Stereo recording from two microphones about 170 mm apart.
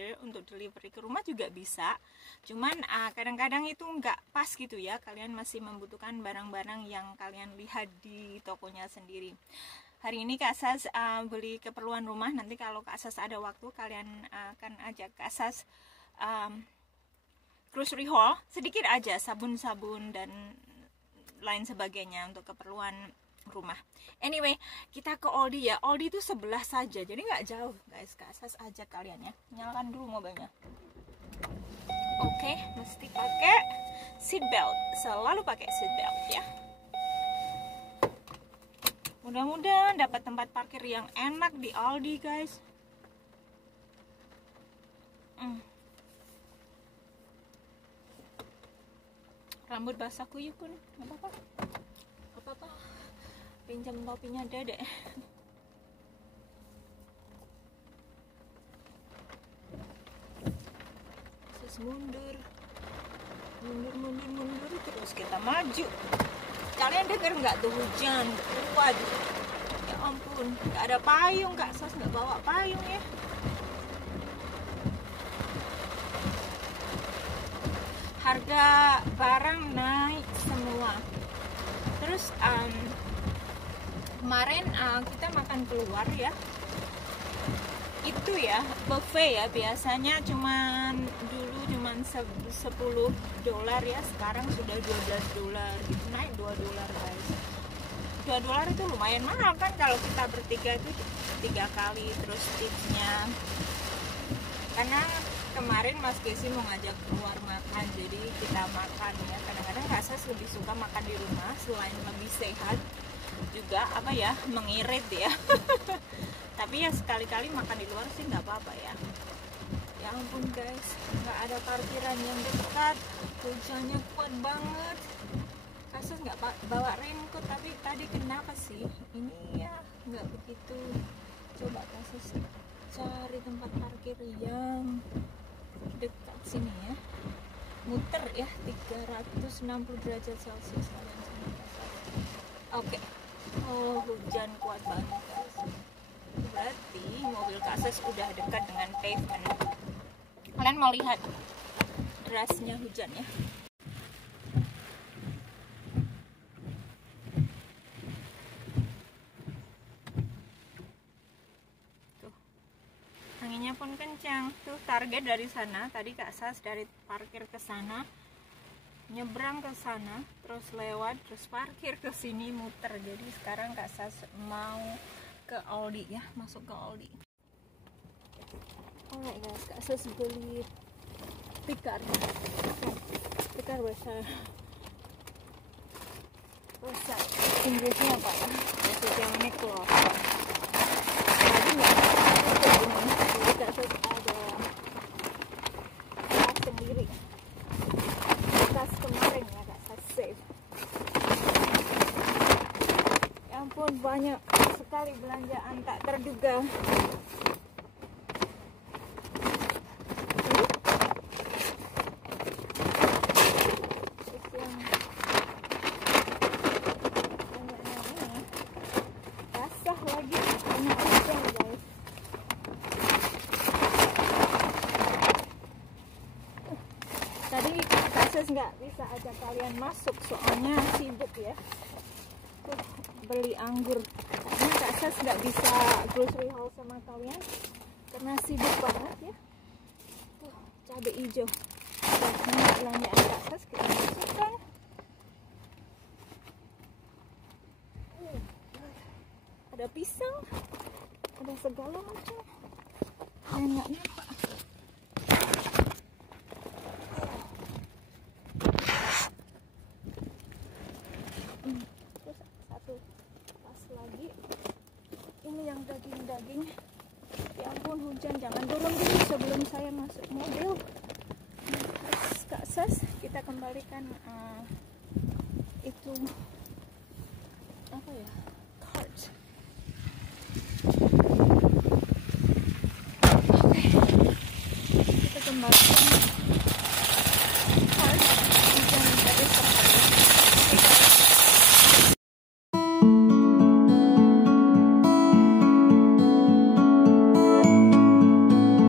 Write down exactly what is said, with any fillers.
untuk delivery ke rumah juga bisa, cuman kadang-kadang uh, itu nggak pas gitu ya, kalian masih membutuhkan barang-barang yang kalian lihat di tokonya sendiri. Hari ini Kak Sas uh, beli keperluan rumah, nanti kalau Kak Sas ada waktu kalian uh, akan ajak Kak Sas um, grocery haul sedikit aja, sabun-sabun dan lain sebagainya untuk keperluan rumah. Anyway, kita ke Aldi ya. Aldi itu sebelah saja, jadi nggak jauh guys. Kak Sas ajak kalian ya. Nyalakan dulu mobilnya. Oke, okay, mesti pakai seat belt, selalu pakai seat belt ya. Mudah-mudahan dapat tempat parkir yang enak di Aldi guys. Hmm. Rambut basah kuyup pun nggak apa-apa, nggak apa-apa. Pinjam topinya Dedek. Terus mundur, mundur, mundur, mundur, terus kita maju. Kalian dengar nggak tuh hujan kuat? Ya ampun, nggak ada payung, Kak Sas nggak bawa payung ya. Harga barang naik semua. Terus um, kemarin uh, kita makan keluar ya, itu ya buffet ya, biasanya cuman dulu cuman sepuluh dolar ya, sekarang sudah dua belas dolar gitu, naik dua dolar guys. Dua dolar itu lumayan mahal kan kalau kita bertiga itu tiga kali. Terus tipsnya, karena kemarin Mas Gesi mau ngajak keluar makan, jadi kita makan ya. Kadang-kadang Kak Sas lebih suka makan di rumah, selain lebih sehat juga apa ya, mengirit ya. Tapi ya sekali-kali makan di luar sih nggak apa-apa ya. Ya ampun guys, nggak ada parkiran yang dekat, hujannya kuat banget. Kak Sas nggak bawa raincoat, tapi tadi kenapa sih ini ya nggak begitu. Coba Kak Sas cari tempat parkir yang dekat sini ya, muter ya, tiga ratus enam puluh derajat celcius kalian sini. Oke, oh hujan kuat banget guys, berarti mobil Kak Sas udah dekat dengan pavement. Kalian mau lihat derasnya hujan ya. Anginnya pun kencang. Tuh target dari sana. Tadi Kak Sas dari parkir ke sana, nyebrang ke sana, terus lewat, terus parkir ke sini, muter. Jadi sekarang Kak Sas mau ke Aldi ya, masuk ke Aldi. Alright guys, Kak Sas beli tikar. Tikar bahasa bahasa Inggrisnya apa ya? Bahasa Jermannya keluar. Tadi nggak jadi Kak Sas ada tas sendiri, tas kemarin ya Kak Sas save. Ya ampun, banyak sekali belanjaan tak terduga. Nggak bisa ajak kalian masuk soalnya sibuk ya. Tuh, beli anggur. Ini Kak Sas nggak bisa grocery haul sama kalian karena sibuk banget ya. Tuh, cabai hijau. Ini belanjaan Kak Sas kita masukkan. Uh, ada pisang, ada segala macam. Enak nampak. Daging. Ya ampun, hujan, jangan turun dulu sebelum saya masuk mobil. Terus Kak Sas kita kembalikan uh, itu apa ya, cart. Oke, kita kembalikan cart. Hujan dari sekali.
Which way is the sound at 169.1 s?
Centre (ahead or behind).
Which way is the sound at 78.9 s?
15° left (ahead or behind).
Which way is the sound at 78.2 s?
15° left (ahead or behind).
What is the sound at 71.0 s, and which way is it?
Speech, 15° left (ahead or behind).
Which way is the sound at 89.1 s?
5° left (ahead or behind).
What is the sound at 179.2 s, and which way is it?
Speech, centre (ahead or behind).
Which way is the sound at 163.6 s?
Centre (ahead or behind).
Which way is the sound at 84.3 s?
15° left (ahead or behind).